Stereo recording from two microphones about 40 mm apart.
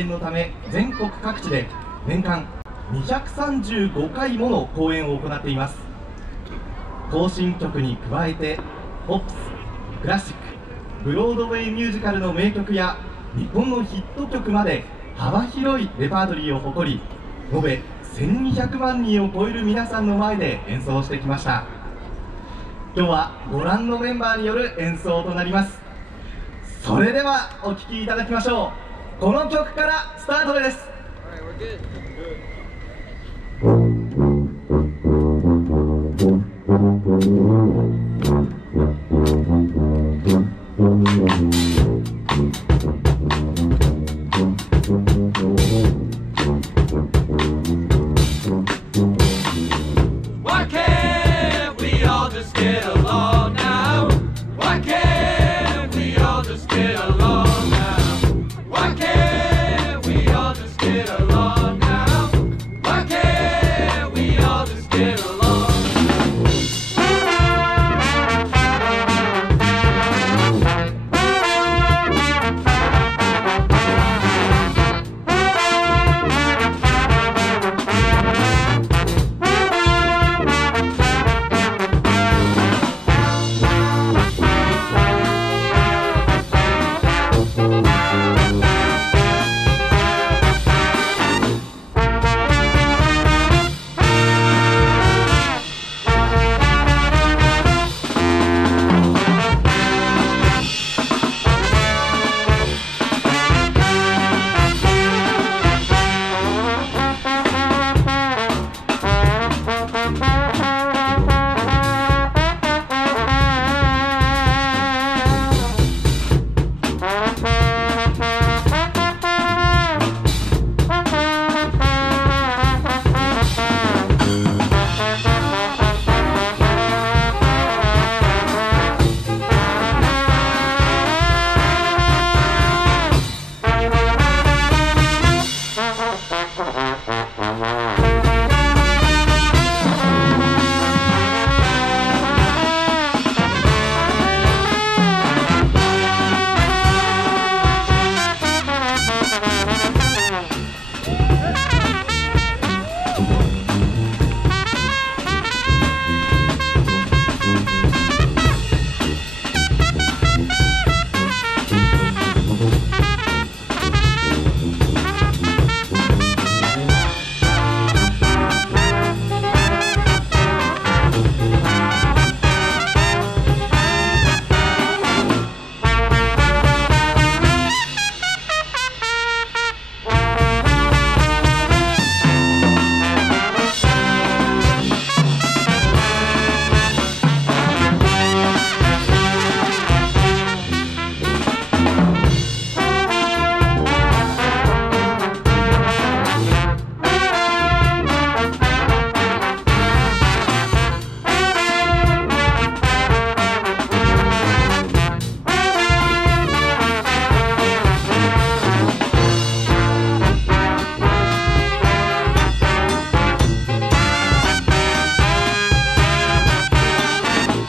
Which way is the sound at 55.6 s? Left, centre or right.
Centre.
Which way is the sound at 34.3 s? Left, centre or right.
Left.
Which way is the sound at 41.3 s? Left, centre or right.
Centre.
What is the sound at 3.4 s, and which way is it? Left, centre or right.
A man's voice, left.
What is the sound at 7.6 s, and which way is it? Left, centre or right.
A man's voice, left.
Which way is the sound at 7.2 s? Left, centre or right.
Left.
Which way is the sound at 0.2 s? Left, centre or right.
Left.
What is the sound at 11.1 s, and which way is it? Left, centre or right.
A man's voice, left.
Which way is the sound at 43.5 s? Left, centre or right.
Centre.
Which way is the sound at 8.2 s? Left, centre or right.
Left.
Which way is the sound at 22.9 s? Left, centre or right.
Left.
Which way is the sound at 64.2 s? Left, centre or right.
Centre.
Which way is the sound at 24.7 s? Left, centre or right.
Left.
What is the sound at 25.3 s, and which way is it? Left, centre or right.
A man's voice, left.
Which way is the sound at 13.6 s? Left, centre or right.
Left.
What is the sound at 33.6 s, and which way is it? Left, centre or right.
Music, left.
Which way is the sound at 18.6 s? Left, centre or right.
Left.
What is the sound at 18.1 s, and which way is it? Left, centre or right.
A man's voice, left.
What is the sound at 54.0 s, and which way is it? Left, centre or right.
Music, centre.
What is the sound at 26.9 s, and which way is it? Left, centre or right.
A man's voice, left.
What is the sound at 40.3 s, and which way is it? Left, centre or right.
Foghorn, left.